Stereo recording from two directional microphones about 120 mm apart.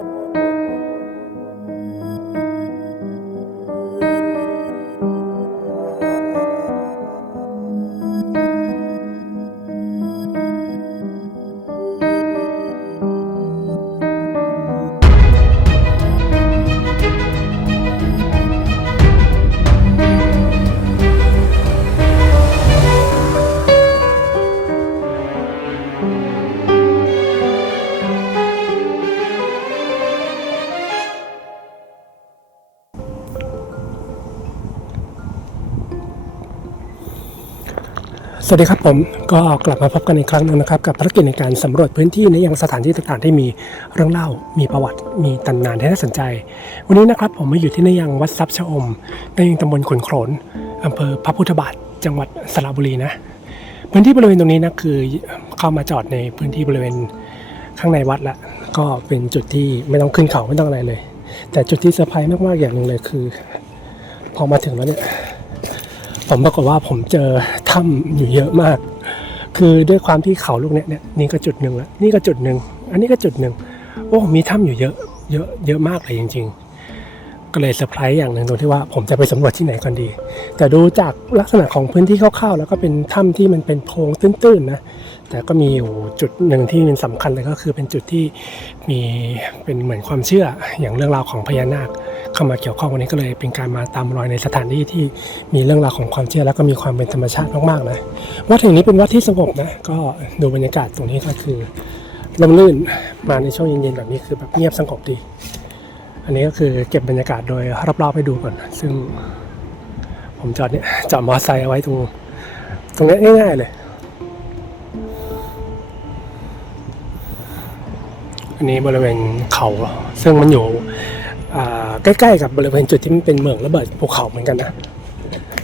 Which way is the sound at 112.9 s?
20° left (ahead or behind).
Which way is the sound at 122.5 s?
40° left (ahead or behind).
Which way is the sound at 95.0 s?
30° left (ahead or behind).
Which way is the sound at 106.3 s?
30° left (ahead or behind).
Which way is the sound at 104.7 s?
35° left (ahead or behind).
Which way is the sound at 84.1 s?
35° left (ahead or behind).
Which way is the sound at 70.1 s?
30° left (ahead or behind).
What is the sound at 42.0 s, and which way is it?
Speech, 35° left (ahead or behind).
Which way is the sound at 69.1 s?
45° left (ahead or behind).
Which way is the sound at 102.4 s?
35° left (ahead or behind).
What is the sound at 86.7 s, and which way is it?
Speech, 20° left (ahead or behind).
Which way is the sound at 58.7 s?
35° left (ahead or behind).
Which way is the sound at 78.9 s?
40° left (ahead or behind).